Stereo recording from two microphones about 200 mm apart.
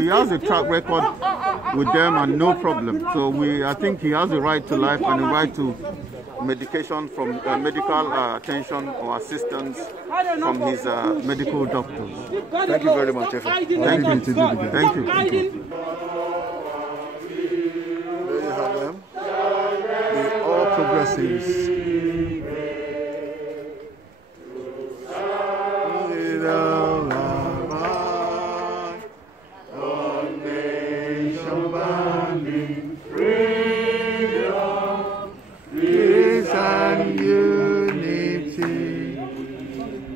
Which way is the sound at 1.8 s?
10° right (ahead or behind).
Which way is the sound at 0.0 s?
15° right (ahead or behind).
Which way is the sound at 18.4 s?
15° right (ahead or behind).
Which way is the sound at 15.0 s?
30° right (ahead or behind).